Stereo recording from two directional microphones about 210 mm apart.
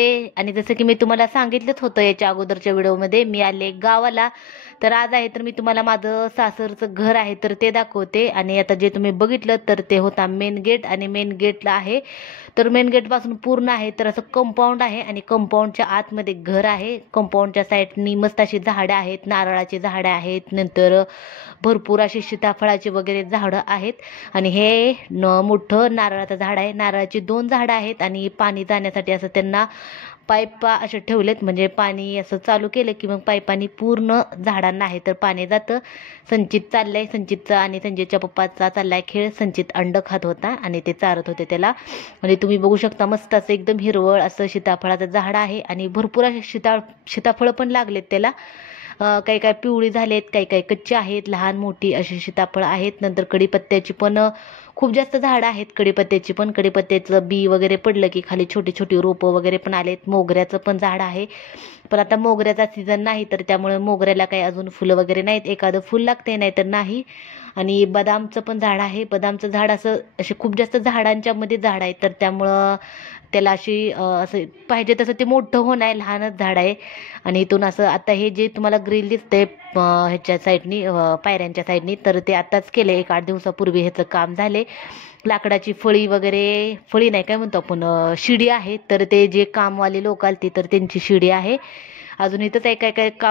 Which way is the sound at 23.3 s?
40° left (ahead or behind).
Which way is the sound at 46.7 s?
40° left (ahead or behind).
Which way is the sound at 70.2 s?
35° left (ahead or behind).